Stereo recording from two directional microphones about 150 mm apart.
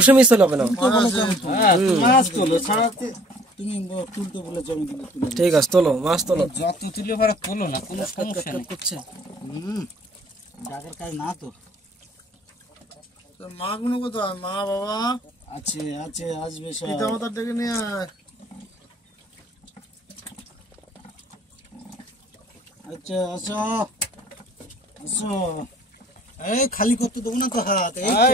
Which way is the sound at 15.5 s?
50° left (ahead or behind).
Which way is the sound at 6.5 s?
90° left.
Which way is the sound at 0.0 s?
10° right (ahead or behind).